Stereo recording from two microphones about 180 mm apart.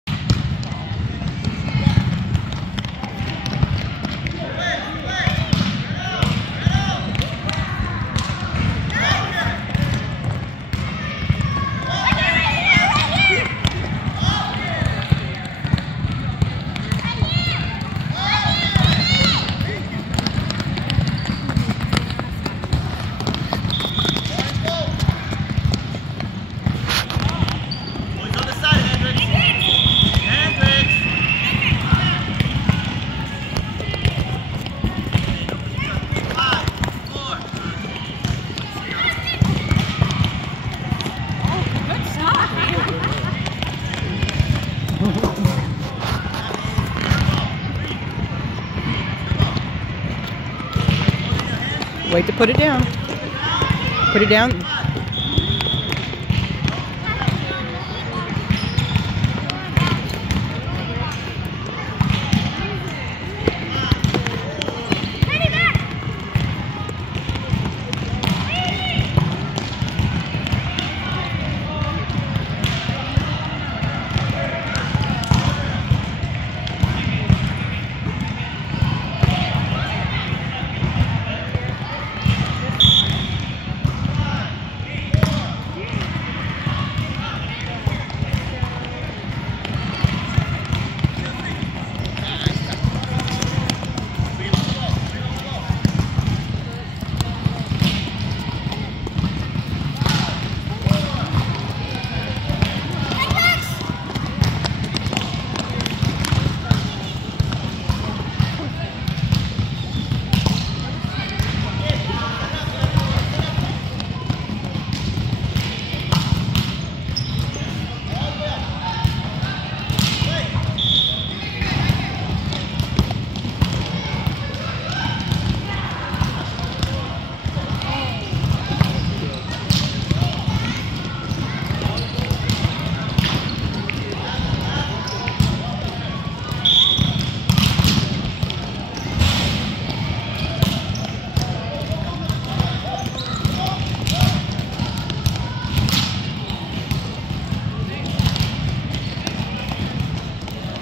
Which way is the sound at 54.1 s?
20° left (ahead or behind).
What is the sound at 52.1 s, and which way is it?
Speech, 20° left (ahead or behind).